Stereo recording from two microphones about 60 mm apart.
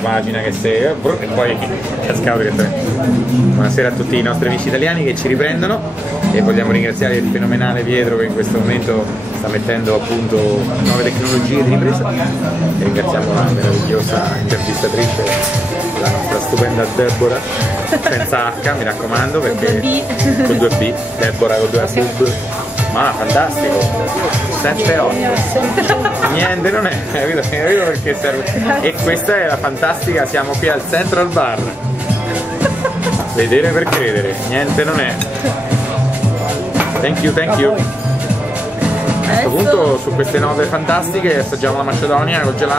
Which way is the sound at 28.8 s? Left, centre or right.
Left.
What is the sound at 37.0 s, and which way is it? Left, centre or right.
Speech, left.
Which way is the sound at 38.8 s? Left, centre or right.
Right.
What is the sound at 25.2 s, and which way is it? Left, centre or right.
Speech, right.